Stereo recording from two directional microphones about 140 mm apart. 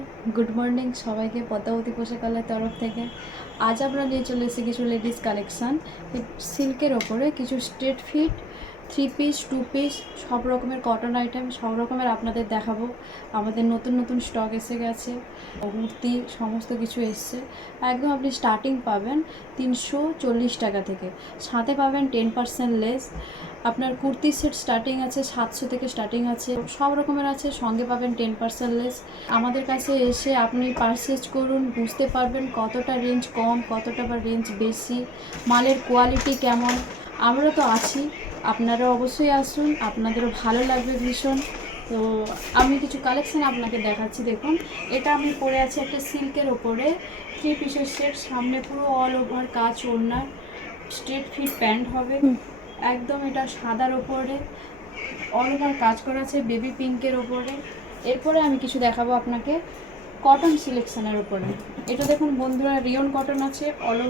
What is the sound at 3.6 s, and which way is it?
Speech, 30° right (ahead or behind).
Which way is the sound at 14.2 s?
35° right (ahead or behind).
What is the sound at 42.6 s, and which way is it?
A woman's voice, 35° right (ahead or behind).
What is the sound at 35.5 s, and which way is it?
A woman's voice, 30° right (ahead or behind).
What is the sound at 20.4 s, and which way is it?
Speech, 35° right (ahead or behind).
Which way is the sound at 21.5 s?
35° right (ahead or behind).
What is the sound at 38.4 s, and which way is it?
A woman's voice, 30° right (ahead or behind).